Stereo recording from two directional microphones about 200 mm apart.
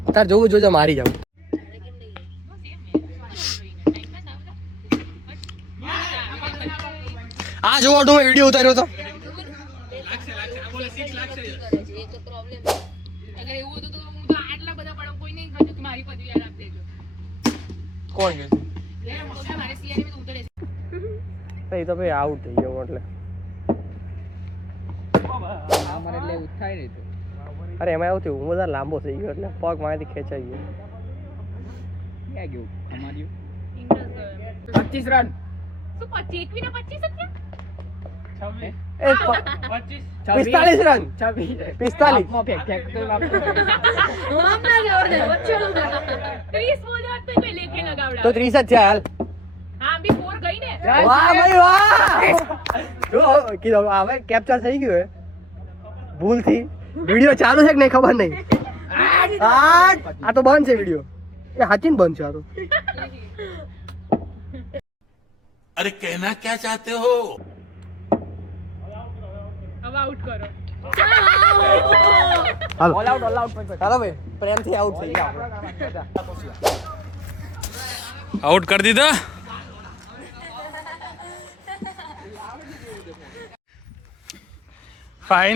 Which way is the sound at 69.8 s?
50° right (ahead or behind).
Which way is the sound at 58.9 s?
40° left (ahead or behind).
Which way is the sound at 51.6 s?
5° right (ahead or behind).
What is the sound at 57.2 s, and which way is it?
Speech, centre (ahead or behind).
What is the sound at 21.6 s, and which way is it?
Speech, 5° right (ahead or behind).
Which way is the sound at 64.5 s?
35° right (ahead or behind).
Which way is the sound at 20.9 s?
50° right (ahead or behind).